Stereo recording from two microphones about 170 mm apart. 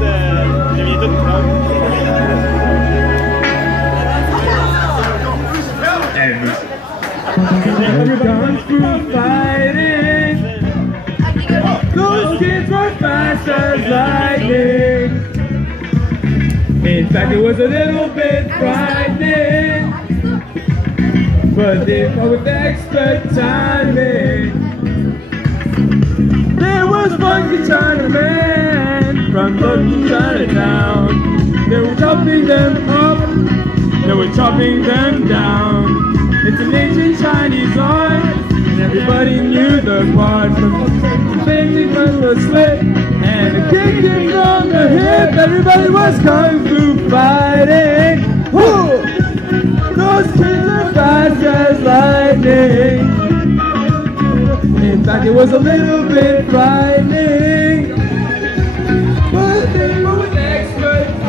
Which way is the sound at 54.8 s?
20° right (ahead or behind).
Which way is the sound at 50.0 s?
15° right (ahead or behind).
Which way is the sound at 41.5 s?
15° right (ahead or behind).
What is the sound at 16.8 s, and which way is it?
Music, 10° right (ahead or behind).